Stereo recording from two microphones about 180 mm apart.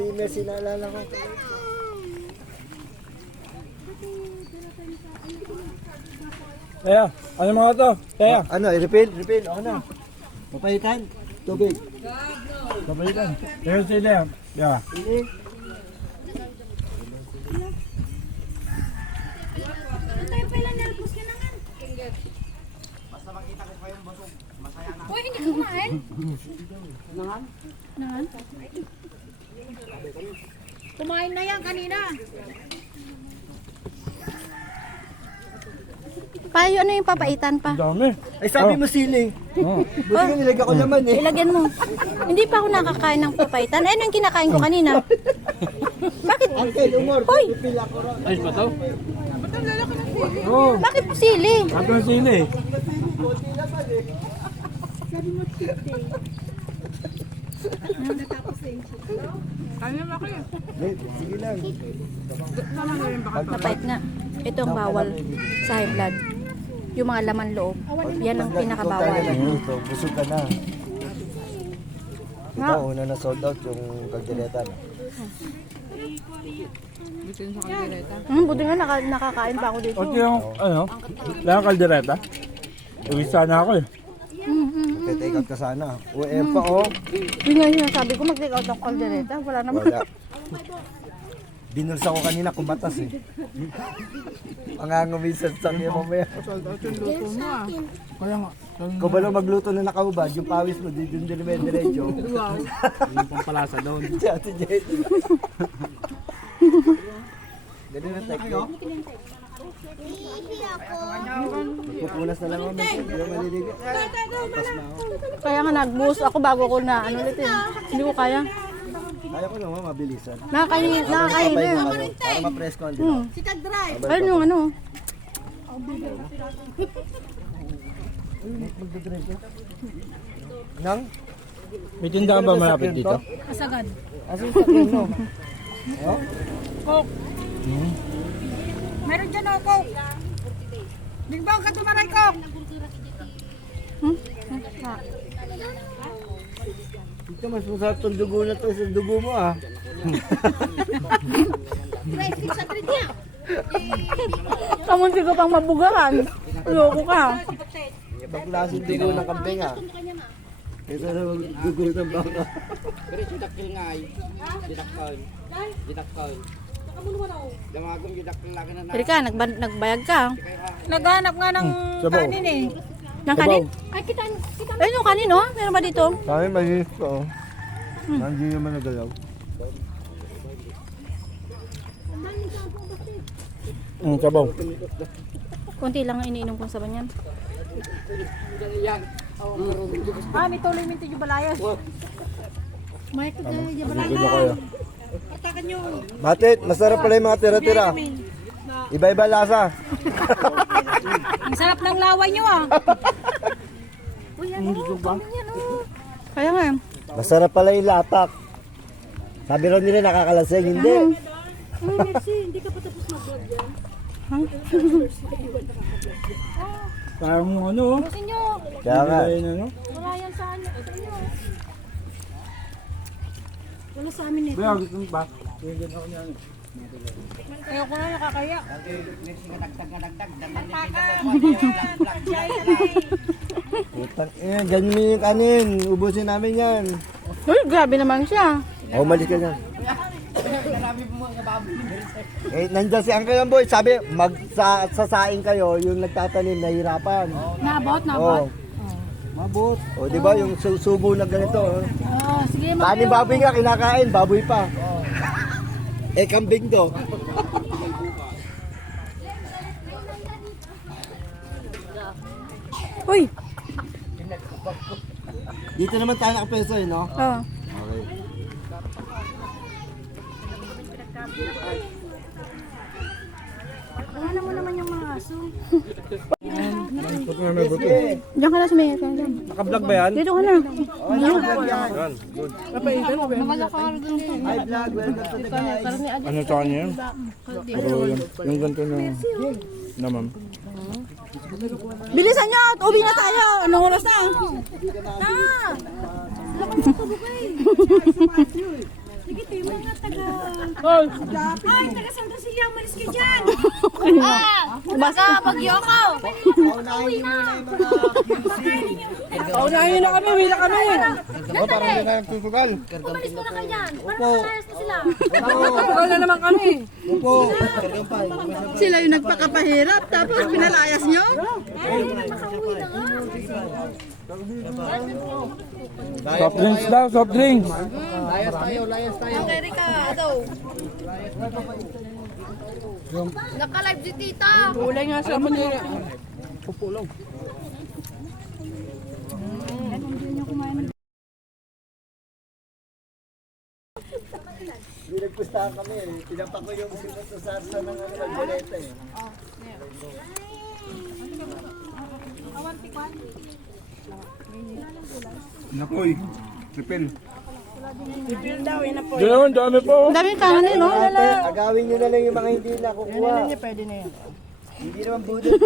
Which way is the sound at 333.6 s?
55° left (ahead or behind).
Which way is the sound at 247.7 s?
30° left (ahead or behind).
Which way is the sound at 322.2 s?
40° left (ahead or behind).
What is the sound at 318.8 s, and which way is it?
Speech, 60° right (ahead or behind).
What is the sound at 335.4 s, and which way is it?
A man's voice, 25° left (ahead or behind).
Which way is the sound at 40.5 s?
20° right (ahead or behind).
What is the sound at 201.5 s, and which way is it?
Speech, 60° left (ahead or behind).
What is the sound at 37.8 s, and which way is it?
Speech, 25° left (ahead or behind).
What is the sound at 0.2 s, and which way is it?
Speech, 25° right (ahead or behind).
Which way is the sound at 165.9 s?
30° left (ahead or behind).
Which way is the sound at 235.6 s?
10° left (ahead or behind).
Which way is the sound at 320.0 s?
55° right (ahead or behind).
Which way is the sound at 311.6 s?
35° right (ahead or behind).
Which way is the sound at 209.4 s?
40° left (ahead or behind).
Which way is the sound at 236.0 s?
30° left (ahead or behind).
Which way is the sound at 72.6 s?
5° left (ahead or behind).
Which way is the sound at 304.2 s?
40° left (ahead or behind).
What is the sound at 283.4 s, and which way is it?
Speech, 45° left (ahead or behind).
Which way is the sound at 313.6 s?
10° left (ahead or behind).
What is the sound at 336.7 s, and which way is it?
Speech, 15° left (ahead or behind).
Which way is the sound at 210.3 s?
30° left (ahead or behind).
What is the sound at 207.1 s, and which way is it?
Speech, 15° left (ahead or behind).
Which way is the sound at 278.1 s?
15° left (ahead or behind).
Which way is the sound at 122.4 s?
5° right (ahead or behind).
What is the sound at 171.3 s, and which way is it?
Speech, 85° left.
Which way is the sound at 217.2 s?
25° left (ahead or behind).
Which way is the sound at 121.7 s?
20° left (ahead or behind).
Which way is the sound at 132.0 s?
30° left (ahead or behind).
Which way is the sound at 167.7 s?
40° left (ahead or behind).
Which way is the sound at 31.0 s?
45° left (ahead or behind).